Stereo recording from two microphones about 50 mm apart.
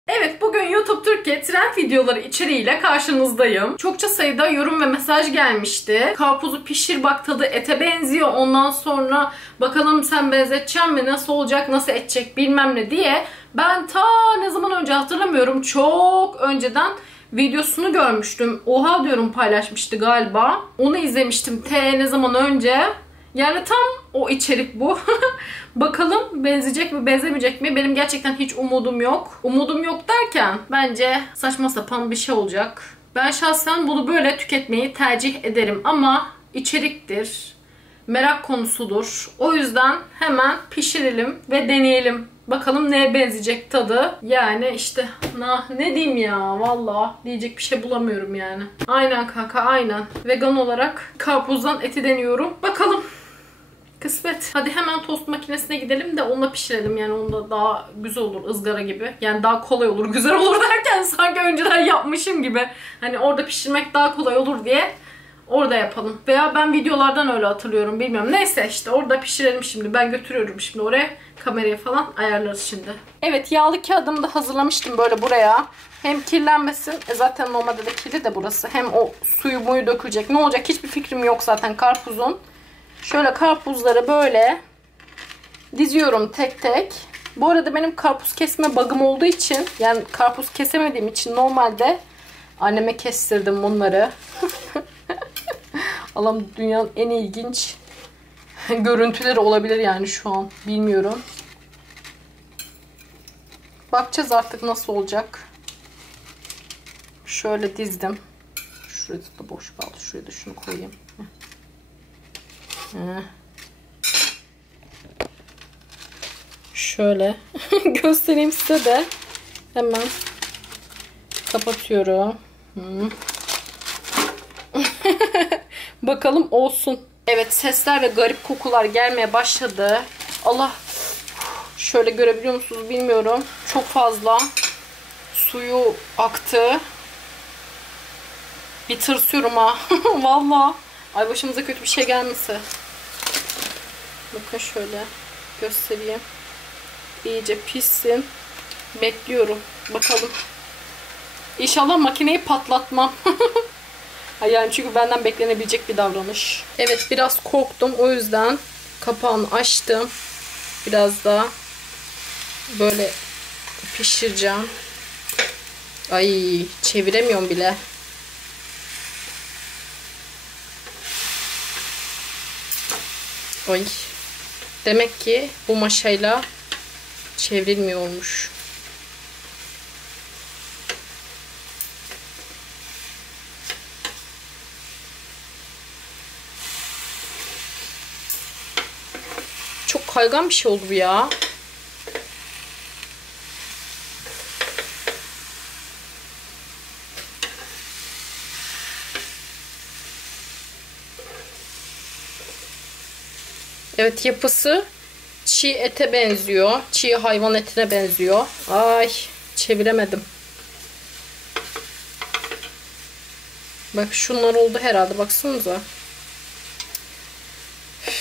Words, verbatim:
Evet, bugün YouTube Türkiye trend videoları içeriğiyle karşınızdayım. Çokça sayıda yorum ve mesaj gelmişti. Karpuzu pişir bak tadı ete benziyor. Ondan sonra bakalım sen benzeteceksin mi? Nasıl olacak? Nasıl edecek? Bilmem ne diye. Ben ta ne zaman önce hatırlamıyorum. Çok önceden videosunu görmüştüm. Oha diyorum, paylaşmıştı galiba. Onu izlemiştim te ne zaman önce. Yani tam o içerik bu. Bakalım benzeyecek mi benzemeyecek mi? Benim gerçekten hiç umudum yok. Umudum yok derken bence saçma sapan bir şey olacak. Ben şahsen bunu böyle tüketmeyi tercih ederim ama içeriktir, merak konusudur. O yüzden hemen pişirelim ve deneyelim. Bakalım neye benzeyecek tadı. Yani işte na, ne diyeyim ya, vallahi diyecek bir şey bulamıyorum yani. Aynen kanka, aynen. Vegan olarak karpuzdan eti deniyorum. Bakalım. Kısmet. Hadi hemen tost makinesine gidelim de onunla pişirelim. Yani onda daha güzel olur, ızgara gibi. Yani daha kolay olur. Güzel olur derken sanki önceden yapmışım gibi. Hani orada pişirmek daha kolay olur diye orada yapalım. Veya ben videolardan öyle hatırlıyorum, bilmiyorum. Neyse işte orada pişirelim şimdi. Ben götürüyorum şimdi oraya. Kamerayı falan ayarlarız şimdi. Evet, yağlı kağıdımı da hazırlamıştım böyle buraya. Hem kirlenmesin. E zaten normalde de kirli de burası. Hem o suyu boyu dökülecek. Ne olacak hiçbir fikrim yok zaten karpuzun. Şöyle karpuzları böyle diziyorum tek tek. Bu arada benim karpuz kesme bug'ım olduğu için, yani karpuz kesemediğim için normalde anneme kestirdim bunları. Allah'ım, dünyanın en ilginç görüntüleri olabilir yani şu an. Bilmiyorum. Bakacağız artık nasıl olacak. Şöyle dizdim. Şurada da boş kaldı. Şuraya da şunu koyayım. Şöyle göstereyim size de. Hemen kapatıyorum. Bakalım olsun. Evet, sesler ve garip kokular gelmeye başladı. Allah, şöyle görebiliyor musunuz bilmiyorum. Çok fazla suyu aktı. Bir tırsıyorum ha. Vallahi. Ay, başımıza kötü bir şey gelmese. Bakın şöyle göstereyim. İyice pişsin. Bekliyorum. Bakalım. İnşallah makineyi patlatmam. Yani çünkü benden beklenebilecek bir davranış. Evet, biraz korktum. O yüzden kapağını açtım. Biraz daha böyle pişireceğim. Ay, çeviremiyorum bile. Ay. Demek ki bu maşayla çevrilmiyormuş. Çok kaygan bir şey oldu bu ya. Evet, yapısı çiğ ete benziyor. Çiğ hayvan etine benziyor. Ay, çeviremedim. Bak şunlar oldu herhalde, baksanıza.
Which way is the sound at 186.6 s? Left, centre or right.
Centre.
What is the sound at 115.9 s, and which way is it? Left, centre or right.
Crumpling, centre.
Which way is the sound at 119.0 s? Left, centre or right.
Centre.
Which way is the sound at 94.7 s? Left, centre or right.
Centre.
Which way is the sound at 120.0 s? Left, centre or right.
Centre.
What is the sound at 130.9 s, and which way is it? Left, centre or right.
Speech, centre.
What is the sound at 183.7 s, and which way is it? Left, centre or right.
Tick-tock, centre.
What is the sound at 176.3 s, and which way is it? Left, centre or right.
Stir, centre.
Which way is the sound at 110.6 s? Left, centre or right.
Right.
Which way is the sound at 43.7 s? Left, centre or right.
Centre.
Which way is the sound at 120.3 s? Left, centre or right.
Centre.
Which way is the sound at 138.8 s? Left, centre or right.
Centre.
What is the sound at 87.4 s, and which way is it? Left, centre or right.
Speech, centre.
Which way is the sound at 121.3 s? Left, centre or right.
Centre.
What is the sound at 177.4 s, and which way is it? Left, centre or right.
Speech, centre.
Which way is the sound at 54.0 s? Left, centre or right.
Centre.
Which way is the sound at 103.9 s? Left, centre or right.
Centre.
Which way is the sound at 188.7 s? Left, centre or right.
Centre.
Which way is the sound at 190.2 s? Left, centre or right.
Centre.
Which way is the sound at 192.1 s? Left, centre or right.
Centre.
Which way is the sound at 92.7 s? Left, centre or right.
Centre.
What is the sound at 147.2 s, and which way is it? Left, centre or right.
Speech, centre.